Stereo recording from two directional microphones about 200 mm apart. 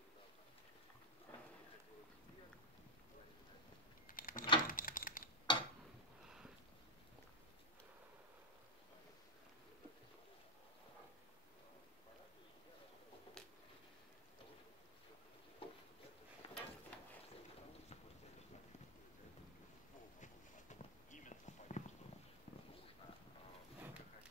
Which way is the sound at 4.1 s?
45° left (ahead or behind).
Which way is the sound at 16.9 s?
10° left (ahead or behind).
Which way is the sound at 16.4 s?
25° left (ahead or behind).